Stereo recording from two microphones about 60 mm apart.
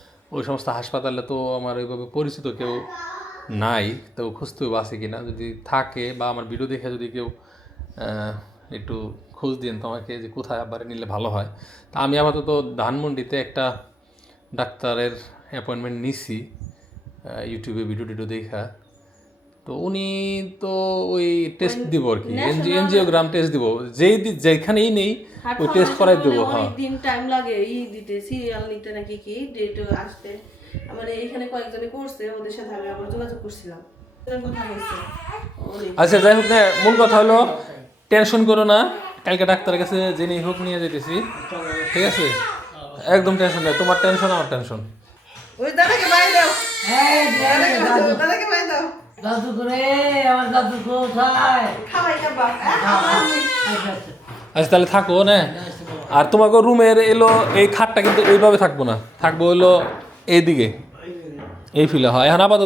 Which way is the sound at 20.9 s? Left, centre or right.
Left.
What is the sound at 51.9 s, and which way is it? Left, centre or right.
Speech, left.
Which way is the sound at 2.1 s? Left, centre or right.
Centre.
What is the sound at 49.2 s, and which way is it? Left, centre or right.
A man's voice, centre.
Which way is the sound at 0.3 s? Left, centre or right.
Centre.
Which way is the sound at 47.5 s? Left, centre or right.
Left.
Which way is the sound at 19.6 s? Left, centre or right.
Centre.